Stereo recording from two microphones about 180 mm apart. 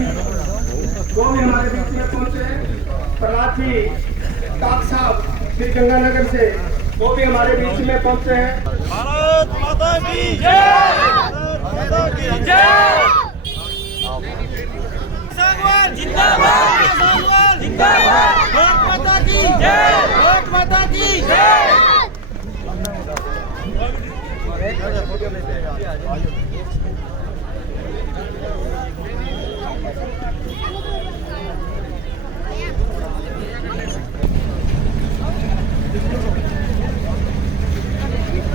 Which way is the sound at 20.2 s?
30° left (ahead or behind).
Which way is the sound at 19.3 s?
25° left (ahead or behind).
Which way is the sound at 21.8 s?
35° left (ahead or behind).